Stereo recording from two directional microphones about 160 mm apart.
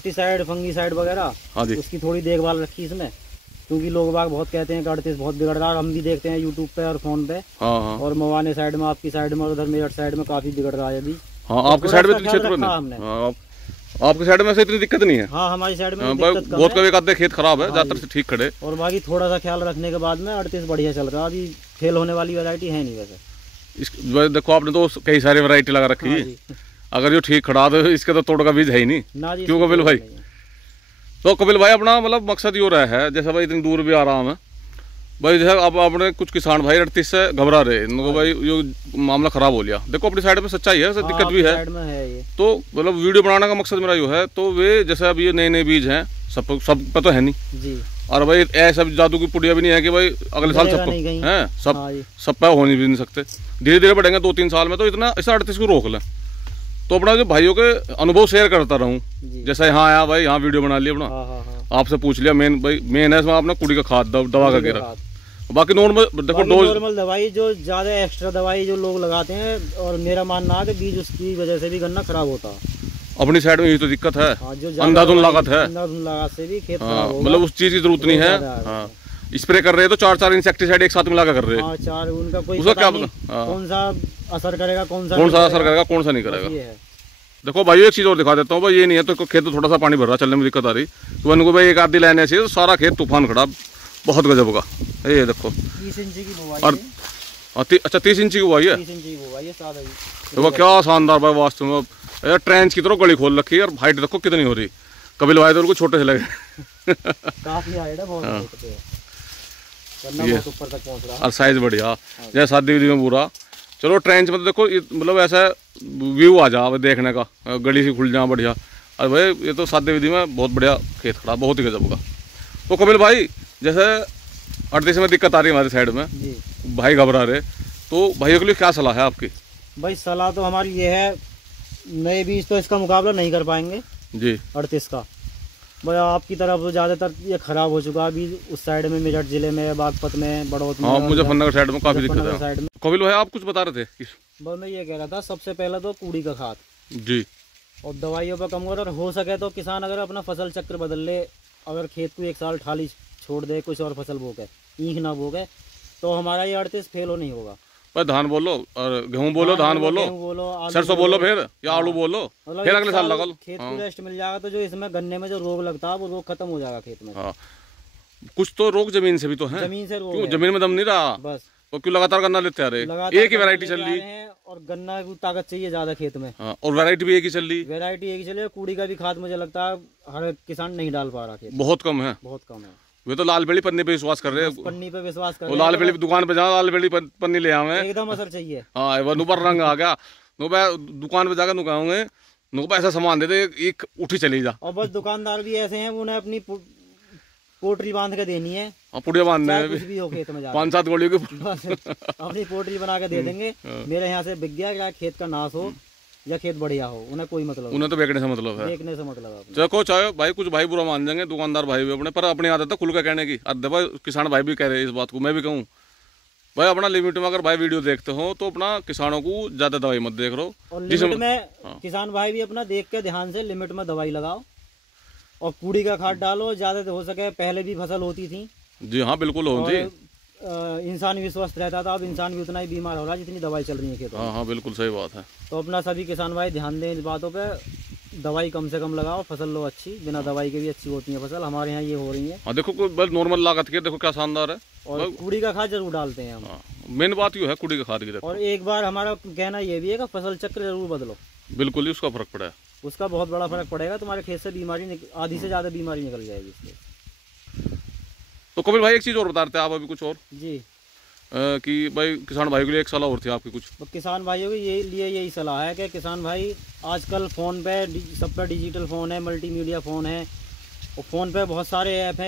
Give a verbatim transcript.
Pesticide fungicide वगैरह, हाँ जी, उसकी थोड़ी देखभाल रखी इसमें, क्योंकि लोग बाग बहुत कहते हैं कि बहुत बिगड़ रहा है। हम भी देखते हैं यूट्यूब पे और फोन पे, हाँ हाँ। और मवाने साइड में, आपकी साइड में, उधर मेरठ साइड में काफी बिगड़ रहा है अभी। हाँ, आपकी साइड में क्षेत्र में हमने, आपकी साइड में से इतनी दिक्कत नहीं है। हाँ, हमारी साइड में बहुत कभी आधे खेत खराब है, ज्यादातर से ठीक खड़े, और बाकी थोड़ा सा ख्याल रखने के बाद में अड़तीस बढ़िया चल रहा है। अभी फेल होने वाली वैरायटी है नहीं वैसे। इस देखो आपने तो कई सारी वैरायटी लगा रखी है, अगर जो ठीक खड़ा तो इसके तो तोड़ का बीज है ही नहीं, क्यों कपिल भाई? तो कपिल भाई अपना मतलब मकसद ये रहा है, जैसे भाई इतनी दूर भी आ रहा हूँ मैं भाई, जैसे अब अपने कुछ किसान भाई अड़तीस से घबरा रहे, इनको भाई यो मामला खराब हो लिया। देखो अपनी साइड में सच्चाई है, हाँ, दिक्कत भी है, है तो मतलब वीडियो बनाने का मकसद मेरा यो है। तो वे जैसे अब ये नए नए बीज हैं, सब सब पे तो है नहीं जी, और भाई ऐसा जादू की पुड़िया भी नहीं है कि भाई अगले साल सब है, सब हाँ सब पे हो भी नहीं सकते, धीरे धीरे बढ़ेंगे दो तीन साल में, तो इतना इस अड़तीस को रोक लें। तो अपना जो भाइयों के अनुभव शेयर करता रहूँ, जैसा यहाँ आया भाई, यहाँ वीडियो बना लिया अपना, आपसे पूछ लिया, मेन भाई मेन है इसमें आपने कुड़ी का खाद दवा का गिरा, बाकी नॉर्मल देखो डोज नॉर्मल दवाई, जो ज्यादा एक्स्ट्रा दवाई जो लोग लगाते हैं, और मेरा मानना है कि बीज उसकी वजह से भी गन्ना खराब होता है। अपनी साइड में यही तो दिक्कत है, अंधाधुन लागत है, अंधाधुन लागत से भी खेत खराब होगा, मतलब उस चीज की जरूरत नहीं है। हाँ, स्प्रे कर रहे हैं तो चार चार इंसेक्टिसाइड एक साथ मिला कर रहे हैं, हाँ, चार, उनका कोई उसका क्या नहीं, हाँ, कौन सा असर करेगा, कौन सा कौन सा असर करेगा, कौन सा नहीं करेगा। देखो भाई एक चीज और दिखा देता हूँ भाई, ये नहीं है तो खेत में थोड़ा सा पानी भर रहा, चलने में दिक्कत आ रही, तो उनको भाई एक आधी लाइन ऐसी है, सारा खेत तूफान खड़ा, बहुत गजब का। ये देखो तीस इंची की बुवाई और अच्छा तीस इंची की बुवाई है, देखो क्या शानदार भाई, वास्तव में यार ट्रेंच की तरह गली खोल रखी है, और हाइट देखो कितनी हो रही, कपिल भाई तो उनको छोटे से लगे काफी हाइट है, बहुत ऊपर तक पहुंच रहा है, और साइज बढ़िया, जैसे शादी विधि में पूरा। चलो ट्रेंच में देखो मतलब ऐसा व्यू आ जा देखने का, गली से खुल जा बढ़िया, और भाई ये तो शादी विधि में बहुत बढ़िया खेत खड़ा, बहुत ही गजब का। तो कपिल भाई जैसे अड़तीस में दिक्कत आ रही है हमारी साइड में, भाई घबरा रहे, तो भाइयों के लिए क्या सलाह है आपकी? भाई सलाह तो हमारी ये है, नए बीज तो इसका मुकाबला नहीं कर पाएंगे जी अड़तीस का। भाई आपकी तरफ ज़्यादातर ये खराब हो चुका है बीज, उस साइड में मेरठ जिले में, बागपत में, बड़ौत में, हाँ, मुजफ्फरनगर साइड में काफी दिक्कत है साइड में। कपिल भाई आप कुछ बता रहे थे? बस मैं ये कह रहा था, सबसे पहले तो कूड़ी का खाद जी, और दवाइयों पर कम कर, और हो सके तो किसान अगर अपना फसल चक्र बदल ले, अगर खेत को एक साल ठाली छोड़ दे, कुछ और फसल बोके, ईख ना बोके, तो हमारा ये अड़तीस फेल हो नहीं होगा। पर धान बोलो और गेहूं बोलो, धान बोलो, सरसों बोलो, फिर या आलू बोलो, फिर अगले साल लगा लो, खेत को रेस्ट मिल जाएगा, तो जो इसमें गन्ने में जो रोग लगता है वो रोग खत्म हो जाएगा खेत में। हाँ, कुछ तो रोग जमीन से भी तो है, जमीन से रोग क्यों, जमीन में दम नहीं रहा बस, तो क्यों लगातार गन्ना लेते आ रहे, एक ही वैरायटी चल रही है, और गन्ना की ताकत चाहिए ज्यादा खेत में, और वैरायटी भी एक ही चल रही, वैरायटी एक ही चल रही है। कूड़ी का भी खाद मुझे लगता है हर किसान नहीं डाल पा रहा, खेत बहुत कम है, बहुत कम है। वे तो लाल बेली पन्नी पे विश्वास कर रहे हैं, पन्नी पे विश्वास कर रहे हैं, लाल बेली दुकान पे जाओ, लाल बेली पन्नी ले आवे, एकदम असर चाहिए। हाँ, वो ऊपर रंग आ गया, दुकान पे जाकर नुकाओगे, नुका ऐसा सामान दे दे, एक उठी चली जा। और बस दुकानदार भी ऐसे हैं, उन्हें अपनी पोटरी बांध के देनी है, पुड़िया बांधने में कुछ भी हो खेत में, पाँच सात गोलियों की अपनी पोटरी बना के दे देंगे। मेरे यहाँ से बिक गया, क्या खेत का नाश हो या खेत बढ़िया हो, उन्हें कोई मतलब, उन्हें तो बेचने से मतलब है, बेचने से मतलब है। चलो चाहे भाई कुछ भाई बुरा मान जाएंगे, दुकानदार भाई भी अपने, पर अपनी आदत है खुल के कहने की। अब भाई किसान भाई भी कह रहे हैं इस बात को, मैं भी कहूँ भाई अपना लिमिट में अगर भाई वीडियो देखते हो तो अपना किसानों को ज्यादा दवाई मत देख रहो, और लिमिट में किसान भाई भी अपना देख के ध्यान से लिमिट में दवाई लगाओ, और कूड़ी का खाद डालो ज्यादा हो सके। पहले भी फसल होती थी जी, हाँ बिल्कुल होती, इंसान भी स्वस्थ रहता था, अब इंसान भी उतना ही बीमार हो रहा है जितनी दवाई चल रही है खेतों में। हाँ हाँ बिल्कुल सही बात है। तो अपना सभी किसान भाई ध्यान दें इस बातों पे, दवाई कम से कम लगाओ, फसल लो अच्छी, बिना दवाई के भी अच्छी होती है फसल, हमारे यहाँ ये हो रही है। हाँ देखो कोई नॉर्मल लागत की देखो क्या शानदार है, और कूड़ी का खाद जरूर डालते हैं हम, मेन बात ये है कूड़ी का खाद की। और एक बार हमारा कहना ये भी है कि फसल चक्र जरूर बदलो, बिल्कुल ही उसका फर्क पड़ा है, उसका बहुत बड़ा फर्क पड़ेगा, तुम्हारे खेत से बीमारी आधी से ज्यादा बीमारी निकल जाएगी इससे। तो कपिल भाई एक चीज और बता रहे थे आप अभी कुछ और जी, आ, कि भाई किसान भाइयों के लिए एक सलाह और थी आपकी कुछ? तो किसान भाइयों के ये लिए यही सलाह है कि किसान भाई आजकल फ़ोन पे सब पे डिजिटल फ़ोन है, मल्टीमीडिया फ़ोन है, और फ़ोन पे बहुत सारे ऐप हैं,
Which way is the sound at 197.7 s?
50° left (ahead or behind).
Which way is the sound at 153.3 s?
20° left (ahead or behind).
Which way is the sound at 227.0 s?
45° left (ahead or behind).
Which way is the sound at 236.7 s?
15° left (ahead or behind).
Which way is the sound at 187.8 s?
50° left (ahead or behind).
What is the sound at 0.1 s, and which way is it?
Speech, 10° left (ahead or behind).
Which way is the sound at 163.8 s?
45° left (ahead or behind).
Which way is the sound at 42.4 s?
5° left (ahead or behind).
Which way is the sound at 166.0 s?
15° left (ahead or behind).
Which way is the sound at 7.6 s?
5° left (ahead or behind).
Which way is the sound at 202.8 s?
50° left (ahead or behind).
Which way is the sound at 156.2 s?
50° left (ahead or behind).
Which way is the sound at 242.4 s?
5° left (ahead or behind).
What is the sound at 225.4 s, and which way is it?
Speech, 50° left (ahead or behind).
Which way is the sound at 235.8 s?
40° left (ahead or behind).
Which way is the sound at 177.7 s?
45° left (ahead or behind).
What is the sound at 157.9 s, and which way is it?
Speech, centre (ahead or behind).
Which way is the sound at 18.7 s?
10° left (ahead or behind).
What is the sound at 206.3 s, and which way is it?
Speech, 50° left (ahead or behind).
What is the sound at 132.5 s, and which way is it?
Speech, 30° left (ahead or behind).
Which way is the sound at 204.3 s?
50° left (ahead or behind).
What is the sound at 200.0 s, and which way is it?
A man's voice, 20° left (ahead or behind).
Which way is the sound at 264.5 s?
50° left (ahead or behind).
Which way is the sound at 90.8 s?
5° left (ahead or behind).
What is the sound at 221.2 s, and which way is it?
Speech, 50° left (ahead or behind).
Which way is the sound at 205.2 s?
20° left (ahead or behind).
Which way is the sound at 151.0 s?
45° left (ahead or behind).